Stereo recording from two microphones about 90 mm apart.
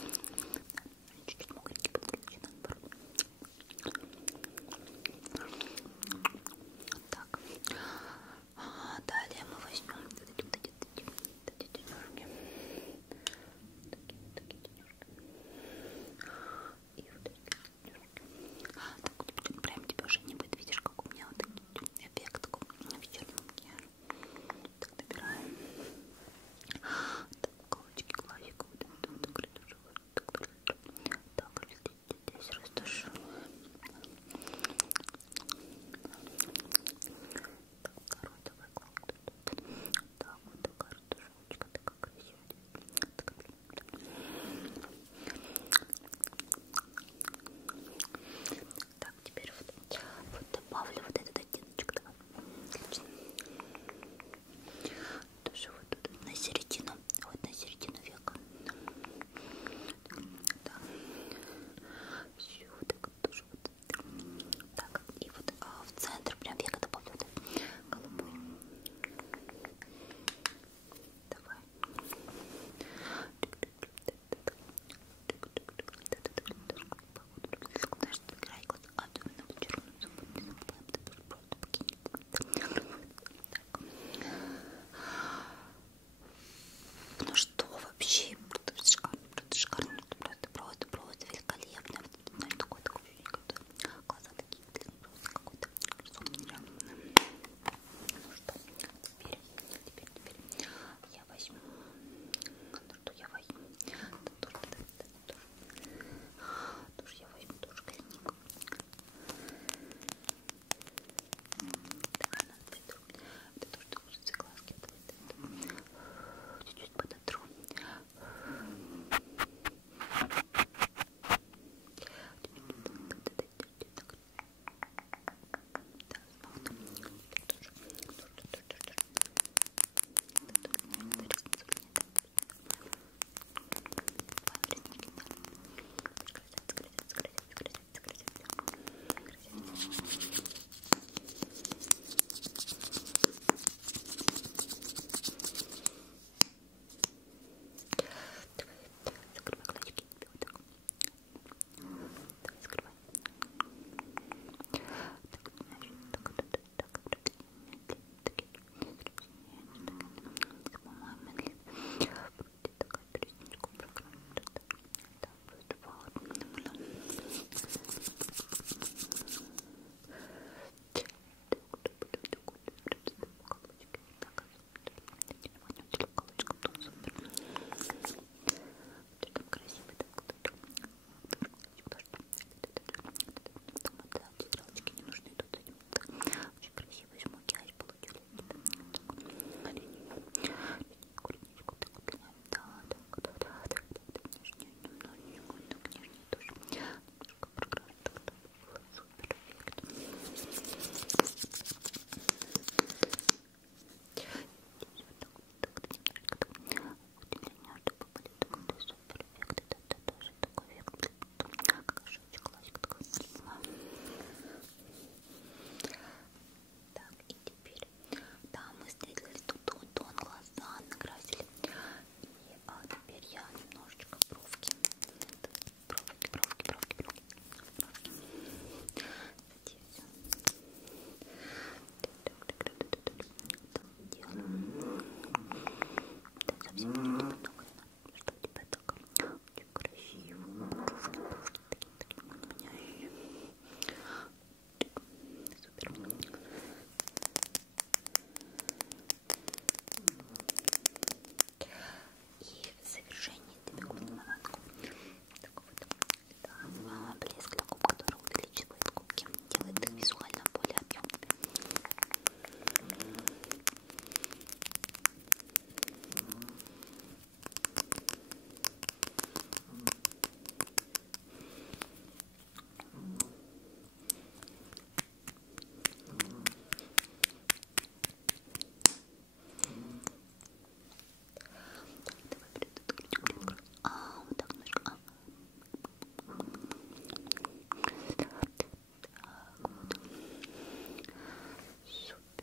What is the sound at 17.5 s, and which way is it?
Chewing, 5° right (ahead or behind).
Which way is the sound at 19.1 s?
15° right (ahead or behind).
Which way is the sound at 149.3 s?
15° left (ahead or behind).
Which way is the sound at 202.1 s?
15° left (ahead or behind).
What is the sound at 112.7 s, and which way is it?
Whispering, centre (ahead or behind).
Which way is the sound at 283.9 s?
5° left (ahead or behind).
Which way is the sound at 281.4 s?
Centre (ahead or behind).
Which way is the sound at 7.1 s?
Centre (ahead or behind).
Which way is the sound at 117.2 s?
Centre (ahead or behind).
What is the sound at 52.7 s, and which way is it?
Biting, 5° right (ahead or behind).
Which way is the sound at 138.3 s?
30° right (ahead or behind).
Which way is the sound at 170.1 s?
5° right (ahead or behind).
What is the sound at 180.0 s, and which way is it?
Chewing, 20° right (ahead or behind).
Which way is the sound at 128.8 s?
Centre (ahead or behind).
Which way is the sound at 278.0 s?
30° right (ahead or behind).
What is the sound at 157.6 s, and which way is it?
Whispering, 20° left (ahead or behind).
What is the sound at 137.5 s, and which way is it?
Chewing, 5° left (ahead or behind).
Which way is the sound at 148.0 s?
Centre (ahead or behind).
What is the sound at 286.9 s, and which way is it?
Chewing, 20° right (ahead or behind).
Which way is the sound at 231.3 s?
Centre (ahead or behind).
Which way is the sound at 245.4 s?
10° right (ahead or behind).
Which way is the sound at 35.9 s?
15° right (ahead or behind).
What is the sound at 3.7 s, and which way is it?
Chewing, 15° right (ahead or behind).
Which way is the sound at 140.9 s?
15° left (ahead or behind).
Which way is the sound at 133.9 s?
10° left (ahead or behind).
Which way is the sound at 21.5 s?
10° right (ahead or behind).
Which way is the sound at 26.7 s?
Centre (ahead or behind).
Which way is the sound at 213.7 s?
15° right (ahead or behind).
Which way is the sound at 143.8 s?
20° right (ahead or behind).